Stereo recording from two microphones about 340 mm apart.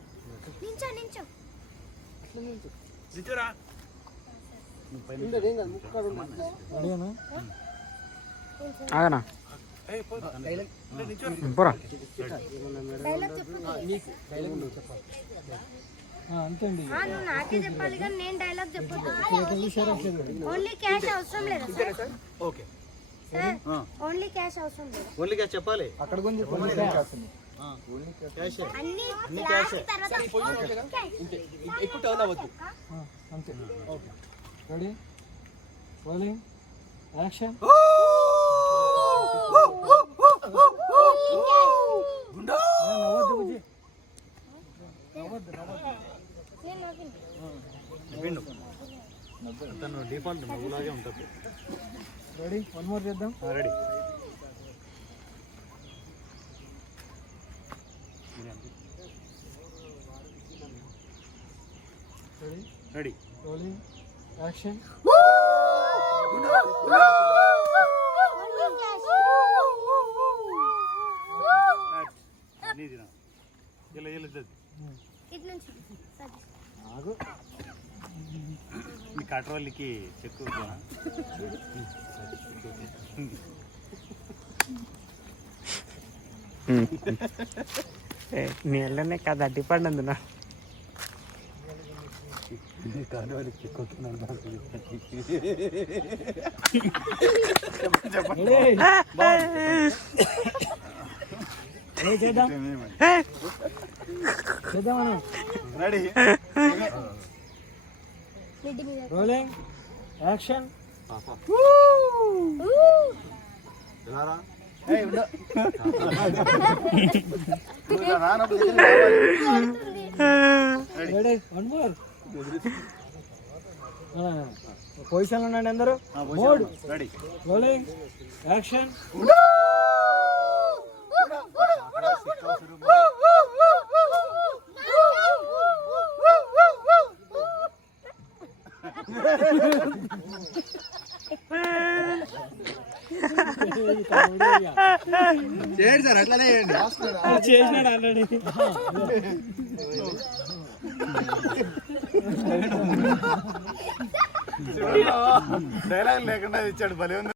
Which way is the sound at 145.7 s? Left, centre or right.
Left.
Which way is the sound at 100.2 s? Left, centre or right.
Centre.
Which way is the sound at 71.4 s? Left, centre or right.
Centre.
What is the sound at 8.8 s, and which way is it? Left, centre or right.
Speech, centre.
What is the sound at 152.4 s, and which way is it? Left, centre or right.
A man's voice, centre.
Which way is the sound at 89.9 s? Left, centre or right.
Centre.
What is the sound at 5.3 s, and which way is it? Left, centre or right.
A child's voice, centre.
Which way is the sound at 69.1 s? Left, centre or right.
Centre.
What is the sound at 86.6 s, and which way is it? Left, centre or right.
Speech, centre.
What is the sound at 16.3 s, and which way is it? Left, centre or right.
Speech, left.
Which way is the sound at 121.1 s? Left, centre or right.
Centre.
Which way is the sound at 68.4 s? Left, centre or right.
Centre.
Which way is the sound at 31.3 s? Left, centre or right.
Centre.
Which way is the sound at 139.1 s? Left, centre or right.
Centre.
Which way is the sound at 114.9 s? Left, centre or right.
Centre.